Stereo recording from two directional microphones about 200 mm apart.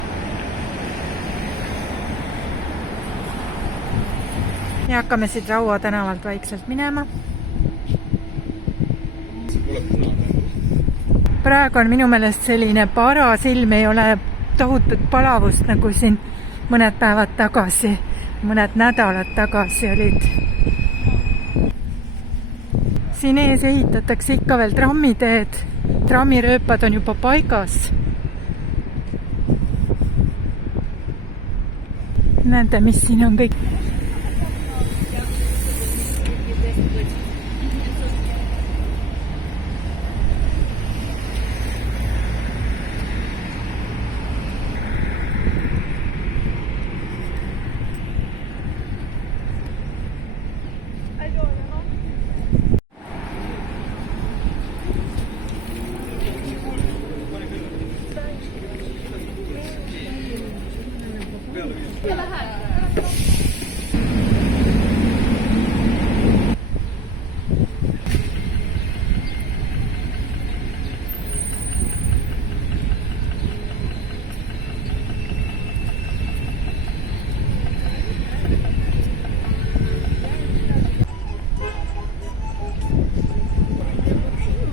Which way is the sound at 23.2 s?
10° right (ahead or behind).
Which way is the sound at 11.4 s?
10° right (ahead or behind).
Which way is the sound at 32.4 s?
20° right (ahead or behind).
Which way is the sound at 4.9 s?
Centre (ahead or behind).